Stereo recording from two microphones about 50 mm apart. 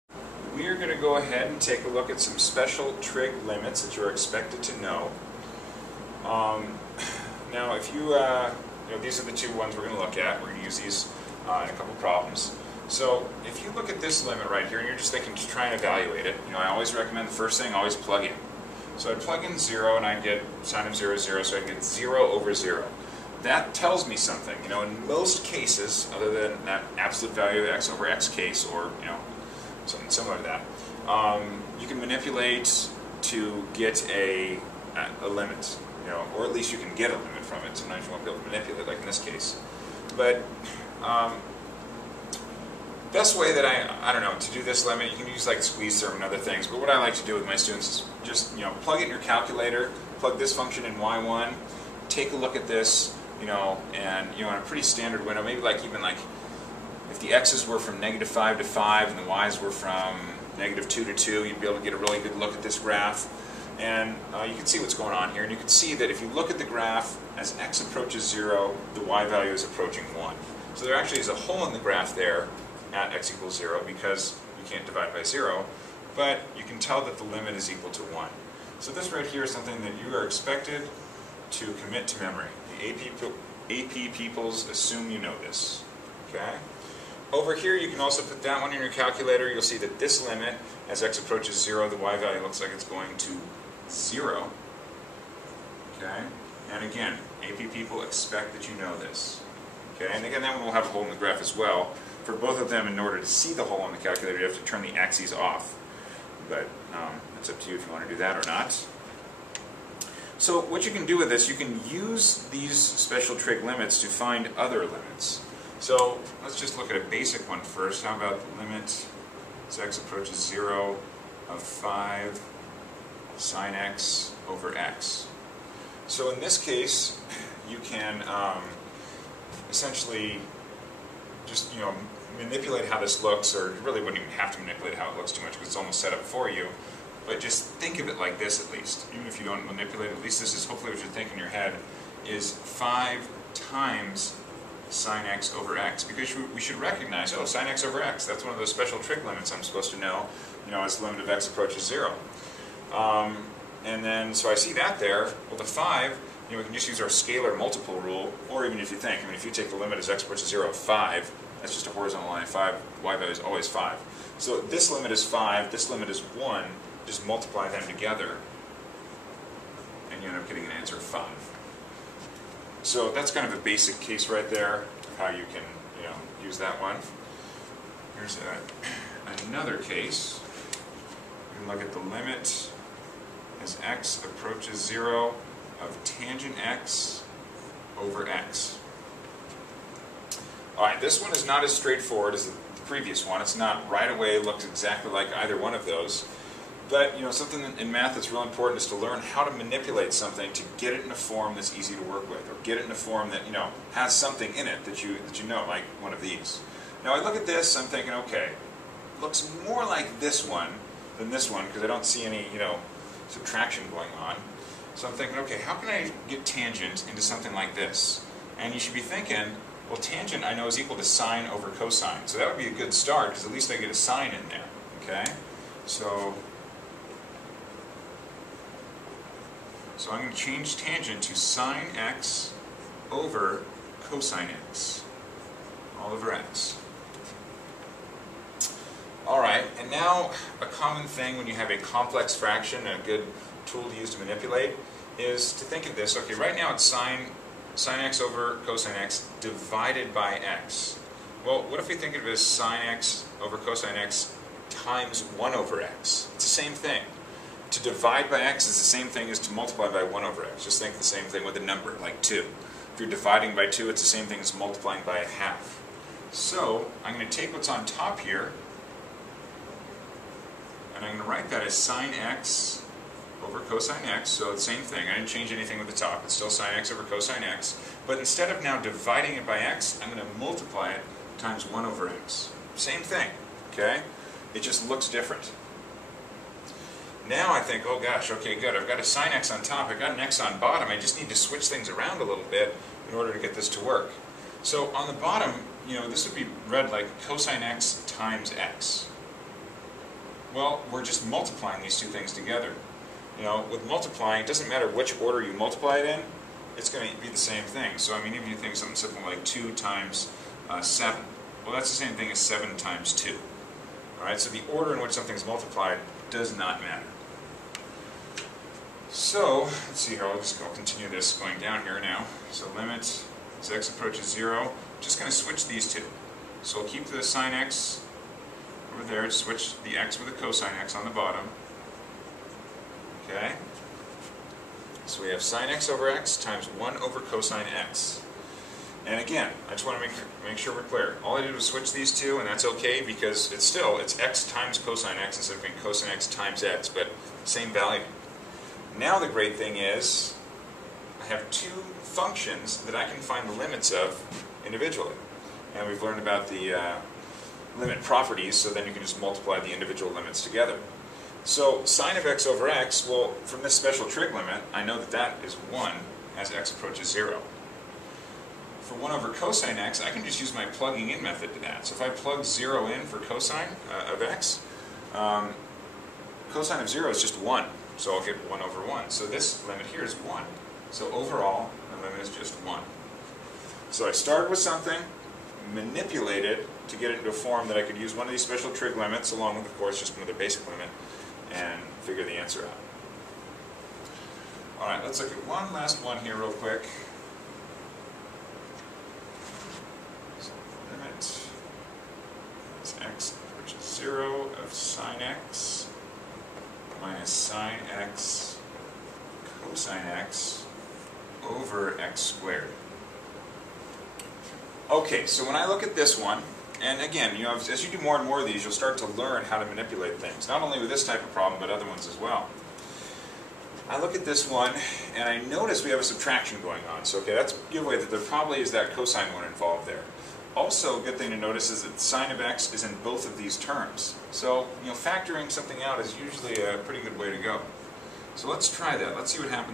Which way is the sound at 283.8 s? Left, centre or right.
Centre.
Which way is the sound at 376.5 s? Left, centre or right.
Centre.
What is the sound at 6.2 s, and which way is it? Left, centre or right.
Speech, centre.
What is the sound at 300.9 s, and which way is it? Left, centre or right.
Speech, centre.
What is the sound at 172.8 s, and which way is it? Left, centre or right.
Speech, centre.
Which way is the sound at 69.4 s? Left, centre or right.
Centre.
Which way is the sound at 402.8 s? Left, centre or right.
Centre.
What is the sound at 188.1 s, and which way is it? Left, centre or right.
Speech, centre.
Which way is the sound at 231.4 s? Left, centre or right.
Centre.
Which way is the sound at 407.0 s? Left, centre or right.
Centre.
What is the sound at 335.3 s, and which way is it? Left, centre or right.
Speech, centre.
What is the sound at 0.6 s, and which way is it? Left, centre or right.
Speech, right.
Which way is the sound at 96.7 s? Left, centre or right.
Centre.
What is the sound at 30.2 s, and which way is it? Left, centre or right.
Speech, centre.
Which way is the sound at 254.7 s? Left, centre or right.
Centre.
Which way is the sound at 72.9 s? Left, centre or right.
Centre.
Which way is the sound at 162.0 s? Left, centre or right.
Centre.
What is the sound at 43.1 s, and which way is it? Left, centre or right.
Speech, centre.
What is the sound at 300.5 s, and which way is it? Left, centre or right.
Speech, centre.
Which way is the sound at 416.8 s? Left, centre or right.
Centre.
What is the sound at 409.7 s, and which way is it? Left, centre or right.
Speech, centre.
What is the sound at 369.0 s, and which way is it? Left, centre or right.
Speech, centre.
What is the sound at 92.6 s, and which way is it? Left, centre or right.
Speech, centre.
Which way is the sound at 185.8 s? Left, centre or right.
Centre.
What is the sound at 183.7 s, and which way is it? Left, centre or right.
Speech, centre.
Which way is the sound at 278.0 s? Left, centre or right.
Centre.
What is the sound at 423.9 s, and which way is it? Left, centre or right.
Speech, centre.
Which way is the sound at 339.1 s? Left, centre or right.
Centre.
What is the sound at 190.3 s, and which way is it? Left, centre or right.
A man's voice, centre.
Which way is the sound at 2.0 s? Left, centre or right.
Centre.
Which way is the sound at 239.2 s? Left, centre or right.
Centre.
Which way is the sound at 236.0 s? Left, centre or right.
Centre.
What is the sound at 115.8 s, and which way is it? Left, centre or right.
Speech, centre.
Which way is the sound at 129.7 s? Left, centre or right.
Centre.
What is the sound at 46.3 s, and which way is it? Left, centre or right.
Speech, centre.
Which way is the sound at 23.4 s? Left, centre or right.
Centre.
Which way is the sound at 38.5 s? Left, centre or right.
Centre.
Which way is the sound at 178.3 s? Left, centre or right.
Centre.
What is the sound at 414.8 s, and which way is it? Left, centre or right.
Speech, centre.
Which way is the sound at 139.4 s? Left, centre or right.
Centre.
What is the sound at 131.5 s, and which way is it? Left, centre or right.
A man's voice, centre.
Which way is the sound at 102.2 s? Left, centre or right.
Right.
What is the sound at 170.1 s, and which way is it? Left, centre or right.
Speech, centre.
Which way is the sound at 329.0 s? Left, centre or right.
Centre.